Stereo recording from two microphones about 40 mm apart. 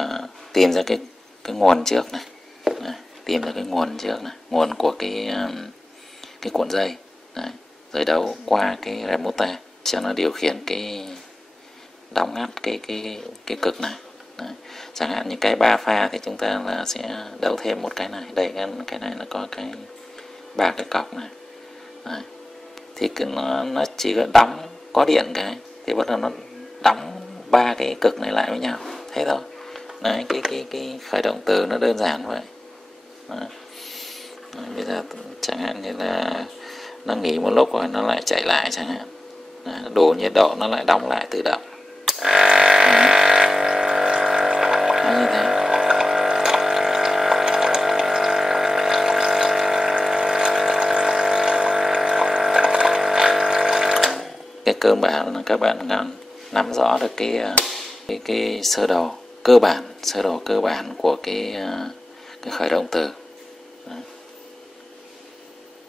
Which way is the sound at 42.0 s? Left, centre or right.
Centre.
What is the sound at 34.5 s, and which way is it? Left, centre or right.
Speech, centre.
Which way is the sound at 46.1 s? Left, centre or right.
Centre.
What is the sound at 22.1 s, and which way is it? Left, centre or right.
Music, centre.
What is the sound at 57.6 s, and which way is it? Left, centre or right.
Speech, centre.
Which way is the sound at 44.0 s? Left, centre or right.
Centre.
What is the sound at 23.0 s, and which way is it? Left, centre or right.
Speech, centre.